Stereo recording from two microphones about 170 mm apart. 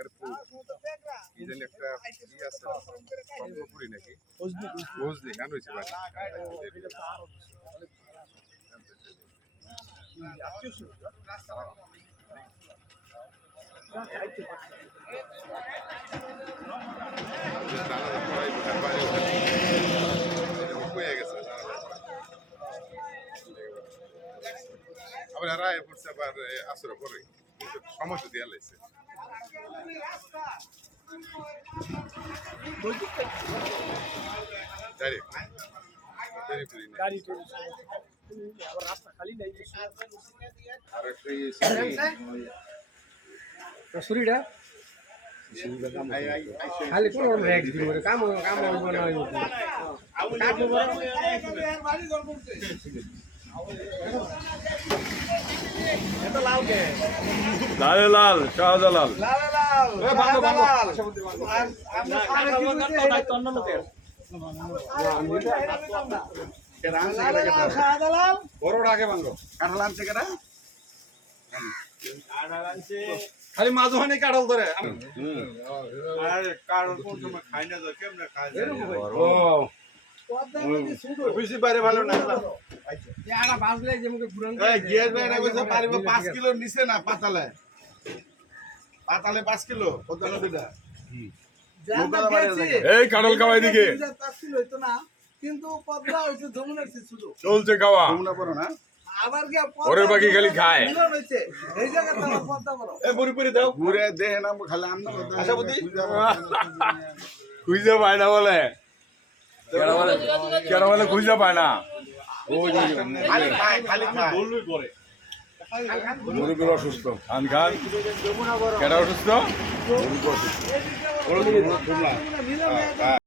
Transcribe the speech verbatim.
কি জানি একটা কি আছে সম্পর্কই নাকি বুঝলি গান হয়েছে ভাই আবার রায় পড়ছে আবার আসরে পরে সমস্যা দিয়ে লাইছে শরীরটা খালি কোন এক দিন করে কাম কাম বানাই কাজ এটা লাল কে লাল লাল শাহজালাল লাল লাল এ ভালো ভালো আমরা সারা জীবন তো দায়িত্ব অন্য লোকের শাহজালাল বড় আগে ভাঙো কাঁঠাল আনছে কেডা কাঁঠাল আনছে খালি মাঝখানে কাঁঠাল ধরে হুম আরে কাঁঠাল কোন সময় খাই না তো কেমনে খায় ও বেশি বাইরে ভালো না এই আড়া বাজলে যে মুখে পুরান এই গিয়ার বাইরে কইছে পারিব পাঁচ কিলো নিচে না পাতালে পাতালে পাঁচ কিলো কত নদীটা হুম এই কাঁঠাল খাওয়াই দিকে পাঁচ কিলো হইতো না কিন্তু পদ্মা হইছে যমুনার সে শুধু চলছে খাওয়া যমুনা পড়ো না আবার কি ওরে বাকি খালি খায় হইছে এই জায়গাটা পদ্মা করো এই পুরি পুরি দাও ঘুরে দেহ না খালি আম না আশা বুদ্ধি খুঁজে পায় না বলে কেরা বলে কেরা বলে খুঁজে পায় না ও খালি খায় খালি খায় বললই পরে মুরগি অসুস্থ খান খান কেরা অসুস্থ মুরগি অসুস্থ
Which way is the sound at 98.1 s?
20° right (ahead or behind).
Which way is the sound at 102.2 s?
35° right (ahead or behind).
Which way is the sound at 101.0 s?
25° right (ahead or behind).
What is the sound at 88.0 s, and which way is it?
Pig, 75° right (ahead or behind).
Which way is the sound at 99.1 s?
45° right (ahead or behind).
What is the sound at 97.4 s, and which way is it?
A man's voice, 5° left (ahead or behind).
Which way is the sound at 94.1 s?
30° right (ahead or behind).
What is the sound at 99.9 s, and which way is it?
A man's voice, 5° left (ahead or behind).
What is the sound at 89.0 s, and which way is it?
A man's voice, 45° right (ahead or behind).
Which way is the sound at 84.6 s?
35° right (ahead or behind).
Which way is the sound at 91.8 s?
30° right (ahead or behind).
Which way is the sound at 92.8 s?
10° left (ahead or behind).